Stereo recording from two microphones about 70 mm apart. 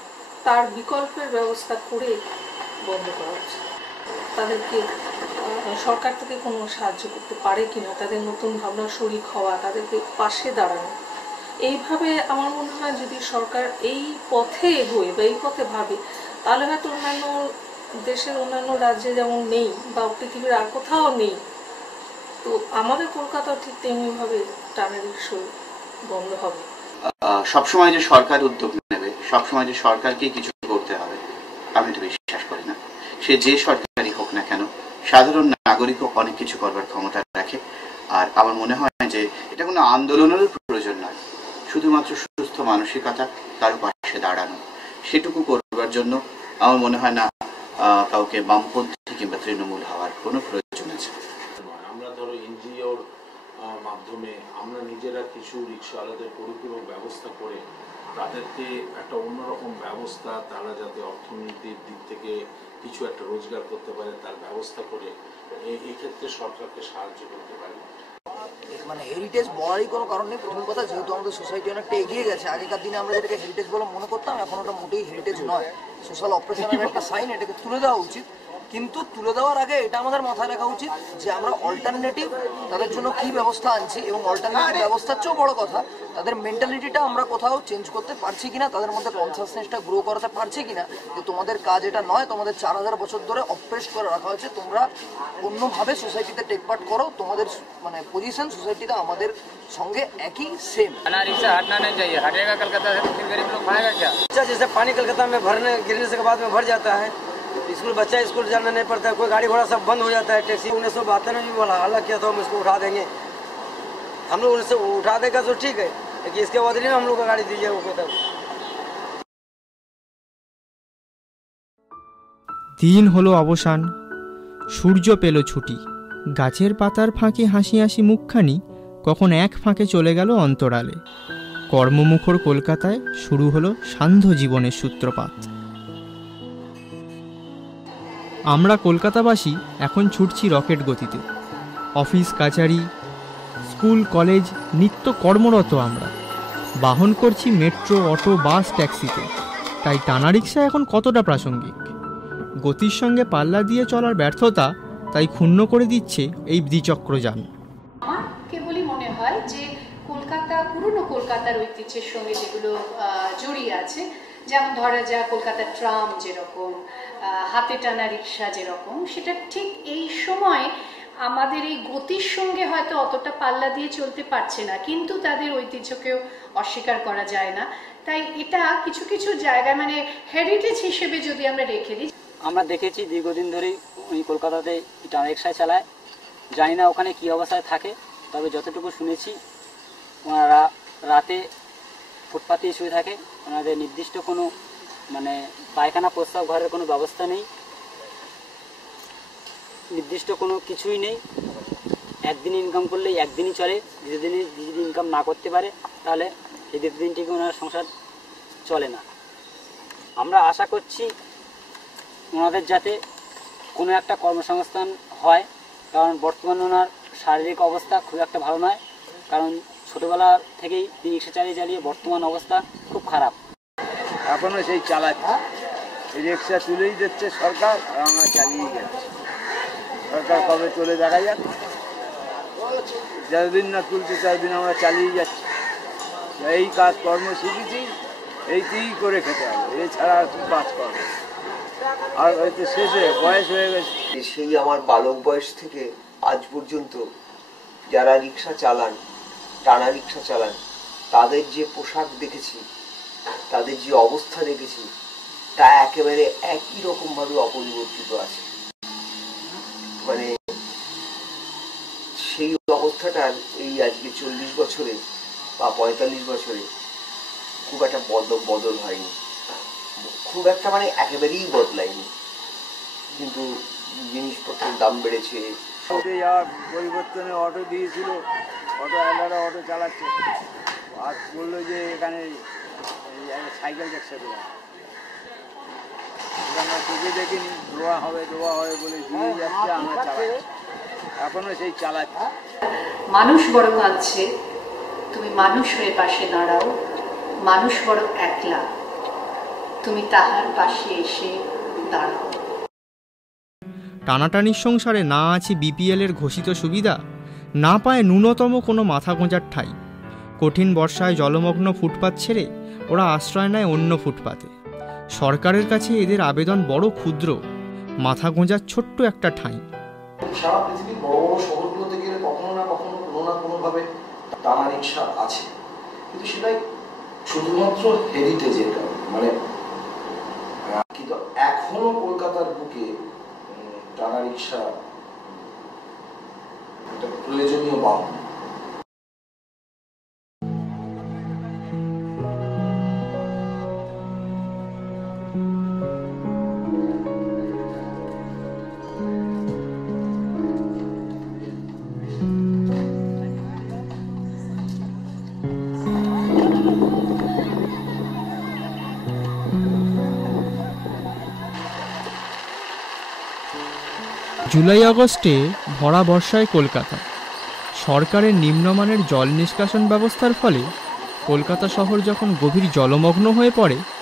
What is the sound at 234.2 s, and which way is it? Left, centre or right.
Speech, centre.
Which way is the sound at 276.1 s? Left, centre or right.
Centre.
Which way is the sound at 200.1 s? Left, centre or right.
Centre.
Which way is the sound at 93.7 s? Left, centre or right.
Centre.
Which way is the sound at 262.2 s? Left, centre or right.
Centre.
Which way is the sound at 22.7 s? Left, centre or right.
Centre.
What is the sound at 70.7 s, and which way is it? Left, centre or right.
Speech, centre.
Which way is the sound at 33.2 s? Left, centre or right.
Centre.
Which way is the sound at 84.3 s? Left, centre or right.
Centre.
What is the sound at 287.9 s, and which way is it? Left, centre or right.
A woman's voice, centre.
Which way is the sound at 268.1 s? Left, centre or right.
Left.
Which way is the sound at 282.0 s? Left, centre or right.
Centre.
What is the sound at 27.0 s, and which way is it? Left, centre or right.
Speech, centre.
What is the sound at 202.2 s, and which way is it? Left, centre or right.
Speech, centre.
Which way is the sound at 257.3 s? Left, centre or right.
Centre.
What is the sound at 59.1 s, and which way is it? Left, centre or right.
Speech, right.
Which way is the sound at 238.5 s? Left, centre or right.
Centre.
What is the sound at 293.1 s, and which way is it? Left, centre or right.
A woman's voice, centre.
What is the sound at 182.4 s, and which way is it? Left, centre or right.
Speech, centre.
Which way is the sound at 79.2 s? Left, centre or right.
Centre.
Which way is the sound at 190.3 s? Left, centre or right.
Centre.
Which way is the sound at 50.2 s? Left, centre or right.
Centre.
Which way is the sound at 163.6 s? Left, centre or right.
Centre.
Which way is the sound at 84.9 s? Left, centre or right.
Centre.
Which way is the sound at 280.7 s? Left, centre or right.
Right.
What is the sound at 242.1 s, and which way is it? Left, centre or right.
Speech, centre.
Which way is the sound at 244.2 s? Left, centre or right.
Centre.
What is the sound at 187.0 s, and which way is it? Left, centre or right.
Speech, centre.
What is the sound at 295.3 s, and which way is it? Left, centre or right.
A woman's voice, centre.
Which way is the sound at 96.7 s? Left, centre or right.
Centre.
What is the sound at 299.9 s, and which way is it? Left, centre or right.
A woman's voice, centre.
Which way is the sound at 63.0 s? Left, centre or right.
Centre.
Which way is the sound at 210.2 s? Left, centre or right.
Centre.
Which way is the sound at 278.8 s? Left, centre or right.
Centre.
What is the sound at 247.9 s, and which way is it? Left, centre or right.
Speech, centre.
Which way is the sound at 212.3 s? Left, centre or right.
Centre.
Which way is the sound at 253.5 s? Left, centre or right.
Centre.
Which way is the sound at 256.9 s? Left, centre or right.
Centre.